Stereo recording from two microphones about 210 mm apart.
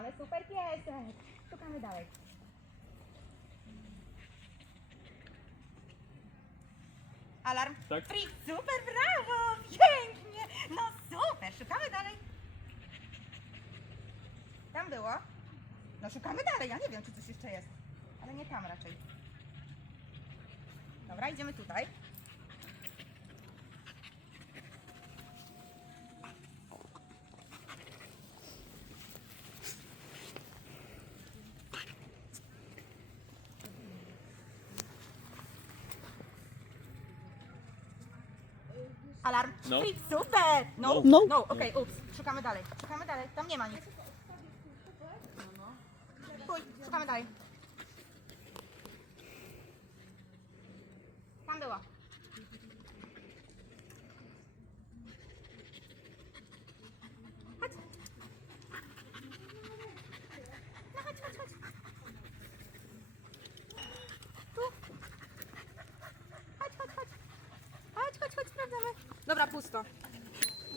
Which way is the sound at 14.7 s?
15° left (ahead or behind).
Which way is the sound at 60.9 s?
5° right (ahead or behind).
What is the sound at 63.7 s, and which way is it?
Pant, 15° right (ahead or behind).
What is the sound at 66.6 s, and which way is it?
Dog, 10° right (ahead or behind).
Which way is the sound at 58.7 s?
5° left (ahead or behind).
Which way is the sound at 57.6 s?
10° left (ahead or behind).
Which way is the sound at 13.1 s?
10° left (ahead or behind).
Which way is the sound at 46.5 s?
15° left (ahead or behind).